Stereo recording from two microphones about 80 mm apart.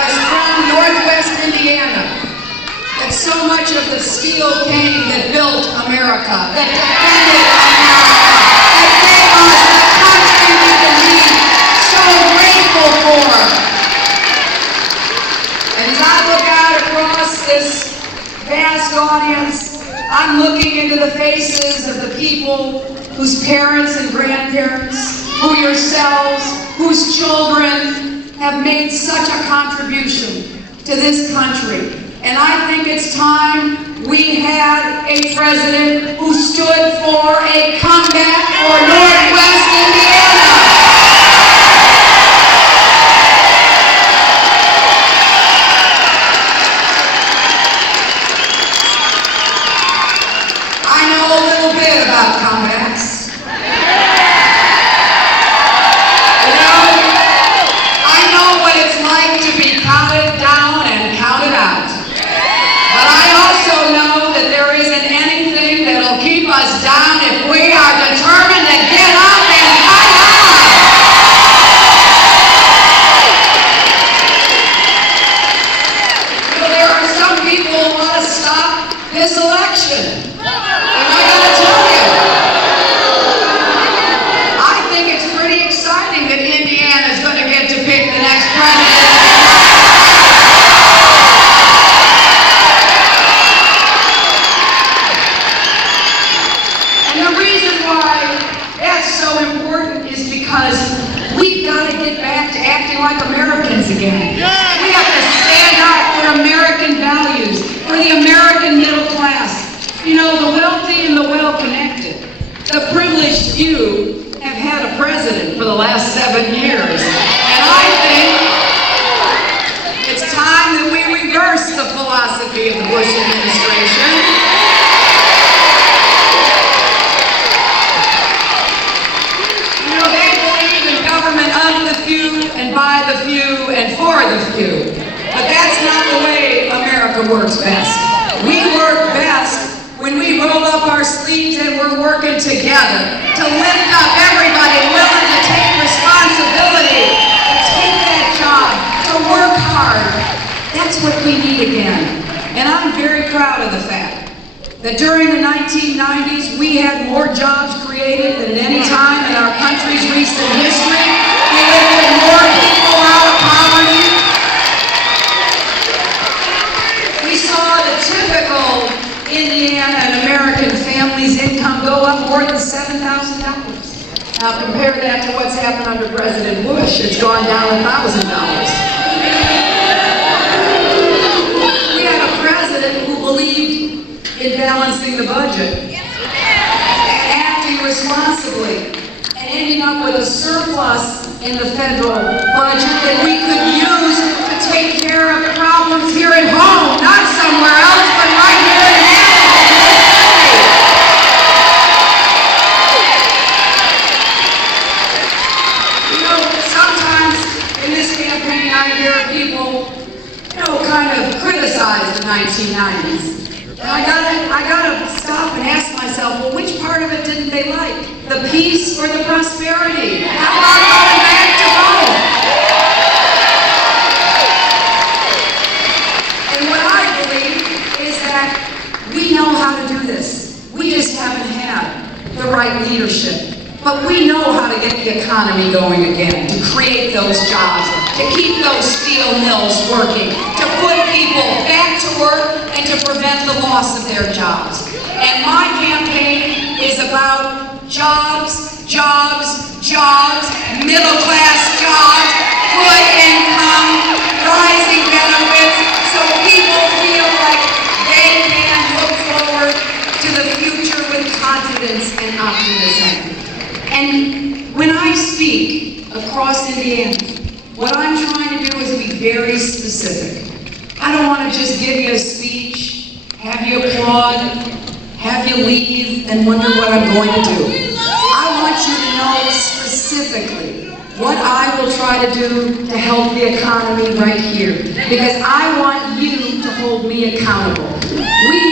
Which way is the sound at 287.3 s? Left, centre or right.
Right.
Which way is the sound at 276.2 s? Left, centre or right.
Right.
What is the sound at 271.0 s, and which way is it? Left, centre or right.
A woman's voice, centre.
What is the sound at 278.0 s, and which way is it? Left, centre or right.
Crowd, centre.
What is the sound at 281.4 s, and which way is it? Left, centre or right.
A woman's voice, centre.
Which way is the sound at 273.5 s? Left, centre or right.
Centre.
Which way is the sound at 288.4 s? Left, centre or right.
Right.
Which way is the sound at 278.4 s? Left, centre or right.
Right.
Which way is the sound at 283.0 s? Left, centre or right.
Right.